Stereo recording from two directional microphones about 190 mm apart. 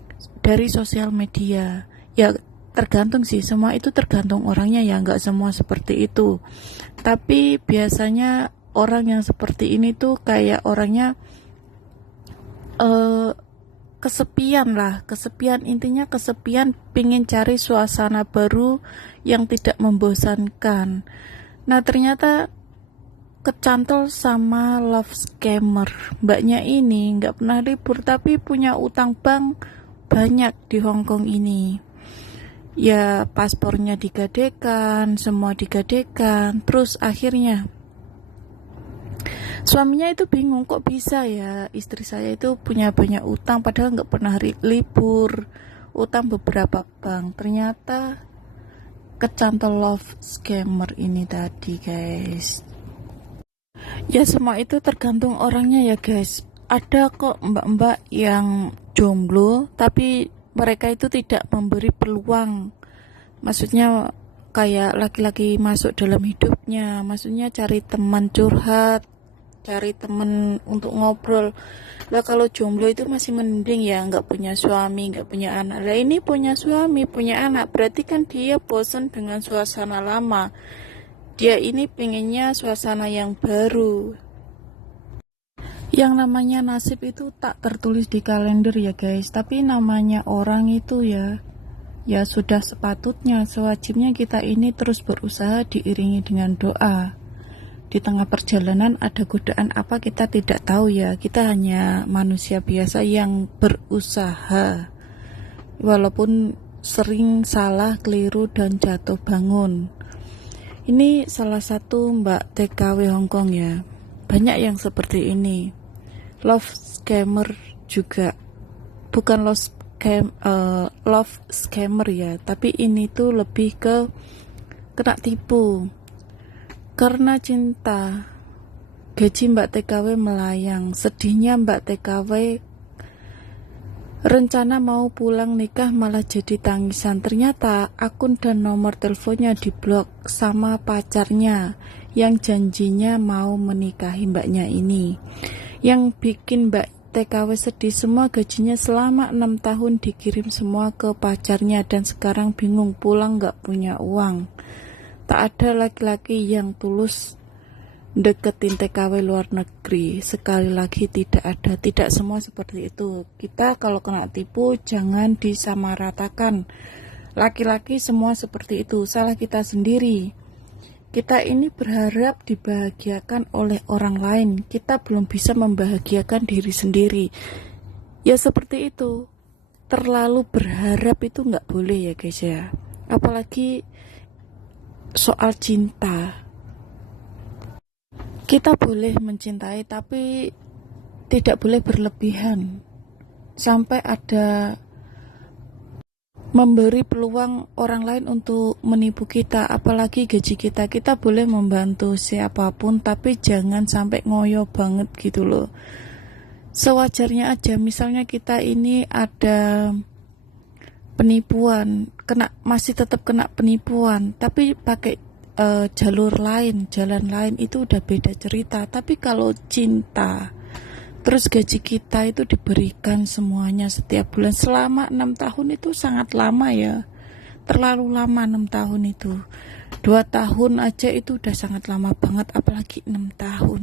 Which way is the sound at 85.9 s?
50° right (ahead or behind).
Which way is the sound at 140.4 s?
40° right (ahead or behind).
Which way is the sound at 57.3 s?
35° right (ahead or behind).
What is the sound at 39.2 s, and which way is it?
Speech, 50° right (ahead or behind).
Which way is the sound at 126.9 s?
50° right (ahead or behind).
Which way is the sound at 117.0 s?
55° right (ahead or behind).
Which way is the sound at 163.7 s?
45° right (ahead or behind).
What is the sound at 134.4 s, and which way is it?
A woman's voice, 50° right (ahead or behind).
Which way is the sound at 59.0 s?
50° right (ahead or behind).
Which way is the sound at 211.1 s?
45° right (ahead or behind).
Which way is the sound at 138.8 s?
45° right (ahead or behind).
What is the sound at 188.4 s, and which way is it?
A woman's voice, 45° right (ahead or behind).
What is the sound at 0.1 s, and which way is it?
A woman's voice, 50° right (ahead or behind).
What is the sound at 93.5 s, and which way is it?
Speech, 40° right (ahead or behind).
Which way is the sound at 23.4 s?
50° right (ahead or behind).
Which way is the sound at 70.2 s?
35° right (ahead or behind).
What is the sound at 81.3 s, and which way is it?
A woman's voice, 55° right (ahead or behind).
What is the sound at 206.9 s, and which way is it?
A woman's voice, 50° right (ahead or behind).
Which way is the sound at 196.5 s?
45° right (ahead or behind).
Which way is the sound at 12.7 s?
50° right (ahead or behind).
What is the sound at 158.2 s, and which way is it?
A woman's voice, 45° right (ahead or behind).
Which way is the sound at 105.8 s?
45° right (ahead or behind).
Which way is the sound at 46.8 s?
50° right (ahead or behind).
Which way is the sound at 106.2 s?
35° right (ahead or behind).